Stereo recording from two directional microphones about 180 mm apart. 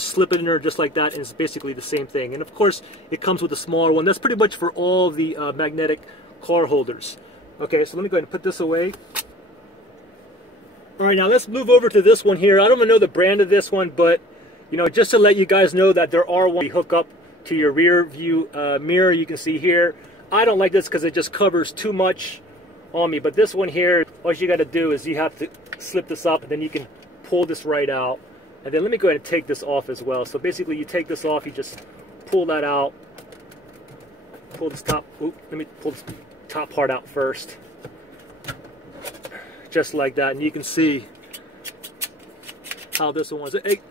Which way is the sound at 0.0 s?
30° left (ahead or behind).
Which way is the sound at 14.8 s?
30° left (ahead or behind).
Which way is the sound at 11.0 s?
40° left (ahead or behind).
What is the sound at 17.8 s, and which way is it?
Speech, 25° left (ahead or behind).